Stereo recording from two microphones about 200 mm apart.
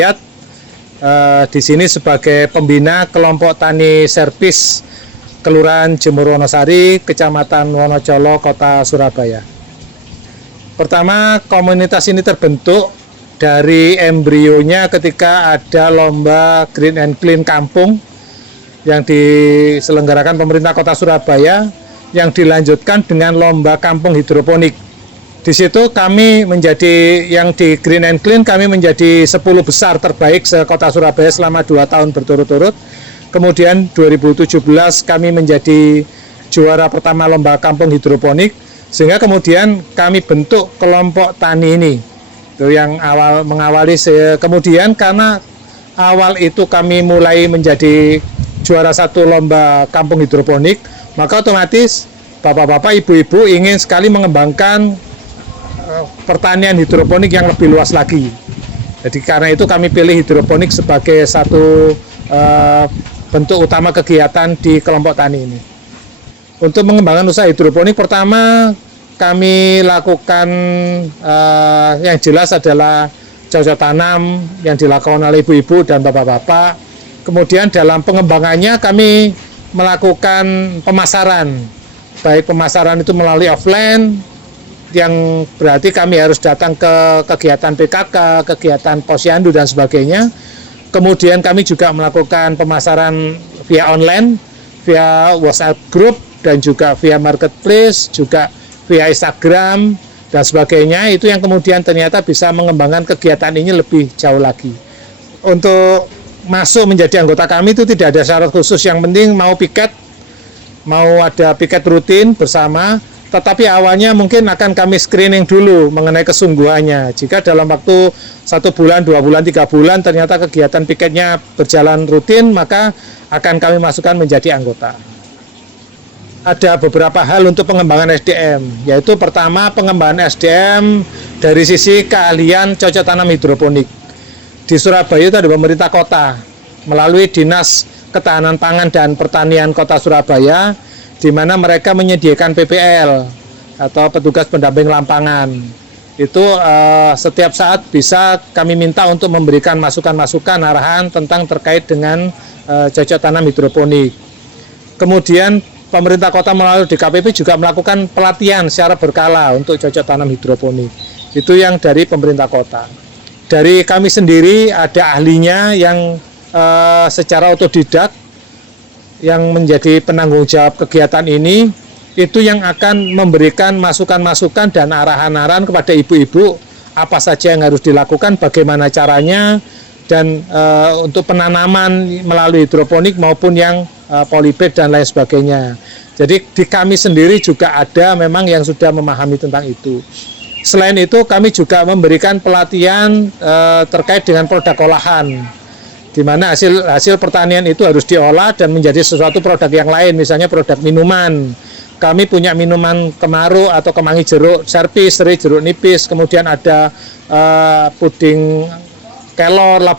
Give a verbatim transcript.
Lihat uh, di sini sebagai pembina kelompok tani servis Kelurahan Jemur Wonosari, Kecamatan Wonocolo, Kota Surabaya. Pertama, komunitas ini terbentuk dari embrionya ketika ada lomba Green and Clean Kampung yang diselenggarakan pemerintah Kota Surabaya, yang dilanjutkan dengan lomba kampung hidroponik. Di situ kami menjadi, yang di Green and Clean kami menjadi sepuluh besar terbaik se-Kota Surabaya selama dua tahun berturut-turut. Kemudian dua ribu tujuh belas kami menjadi juara pertama lomba kampung hidroponik, sehingga kemudian kami bentuk kelompok tani ini. Itu yang awal mengawali. Kemudian karena awal itu kami mulai menjadi juara satu lomba kampung hidroponik, maka otomatis bapak-bapak, ibu-ibu ingin sekali mengembangkan pertanian hidroponik yang lebih luas lagi. Jadi karena itu kami pilih hidroponik sebagai satu uh, bentuk utama kegiatan di kelompok tani ini. Untuk mengembangkan usaha hidroponik, pertama kami lakukan uh, yang jelas adalah cocok tanam yang dilakukan oleh ibu-ibu dan bapak-bapak. Kemudian dalam pengembangannya kami melakukan pemasaran, baik pemasaran itu melalui offline, yang berarti kami harus datang ke kegiatan P K K, kegiatan posyandu dan sebagainya. Kemudian kami juga melakukan pemasaran via online, via WhatsApp group, dan juga via marketplace, juga via Instagram dan sebagainya. Itu yang kemudian ternyata bisa mengembangkan kegiatan ini lebih jauh lagi. Untuk masuk menjadi anggota kami itu tidak ada syarat khusus, yang penting mau piket, mau ada piket rutin bersama. Tetapi awalnya mungkin akan kami screening dulu mengenai kesungguhannya. Jika dalam waktu satu bulan, dua bulan, tiga bulan ternyata kegiatan piketnya berjalan rutin, maka akan kami masukkan menjadi anggota. Ada beberapa hal untuk pengembangan S D M, yaitu pertama pengembangan S D M dari sisi keahlian cocok tanam hidroponik. Di Surabaya itu ada pemerintah kota melalui Dinas Ketahanan Pangan dan Pertanian Kota Surabaya, di mana mereka menyediakan P P L atau petugas pendamping lapangan. Itu uh, setiap saat bisa kami minta untuk memberikan masukan-masukan, arahan tentang terkait dengan uh, cocok tanam hidroponik. Kemudian pemerintah kota melalui D K P P juga melakukan pelatihan secara berkala untuk cocok tanam hidroponik. Itu yang dari pemerintah kota. Dari kami sendiri ada ahlinya yang uh, secara otodidak, yang menjadi penanggung jawab kegiatan ini, itu yang akan memberikan masukan-masukan dan arahan-arahan kepada ibu-ibu apa saja yang harus dilakukan, bagaimana caranya, dan e, untuk penanaman melalui hidroponik maupun yang e, polybag dan lain sebagainya. Jadi di kami sendiri juga ada memang yang sudah memahami tentang itu. Selain itu kami juga memberikan pelatihan e, terkait dengan produk olahan, di mana hasil hasil pertanian itu harus diolah dan menjadi sesuatu produk yang lain, misalnya produk minuman. Kami punya minuman kemaru atau kemangi jeruk servis, seri jeruk nipis, kemudian ada uh, puding kelor,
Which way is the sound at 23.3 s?
60° right (ahead or behind).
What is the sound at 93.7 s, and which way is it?
Speech, 65° right (ahead or behind).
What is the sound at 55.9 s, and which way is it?
A man's voice, 60° right (ahead or behind).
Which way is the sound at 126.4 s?
55° right (ahead or behind).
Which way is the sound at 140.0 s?
60° right (ahead or behind).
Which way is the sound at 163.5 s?
65° right (ahead or behind).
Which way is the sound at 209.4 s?
60° right (ahead or behind).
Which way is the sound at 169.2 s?
65° right (ahead or behind).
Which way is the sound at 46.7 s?
70° right (ahead or behind).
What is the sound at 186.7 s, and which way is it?
Speech, 60° right (ahead or behind).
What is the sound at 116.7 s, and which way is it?
Speech, 65° right (ahead or behind).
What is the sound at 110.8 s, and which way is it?
Speech, 55° right (ahead or behind).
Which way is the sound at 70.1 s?
65° right (ahead or behind).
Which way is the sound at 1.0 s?
60° right (ahead or behind).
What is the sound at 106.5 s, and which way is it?
Speech, 60° right (ahead or behind).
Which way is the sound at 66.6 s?
60° right (ahead or behind).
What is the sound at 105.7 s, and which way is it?
Speech, 35° right (ahead or behind).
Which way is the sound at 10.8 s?
60° right (ahead or behind).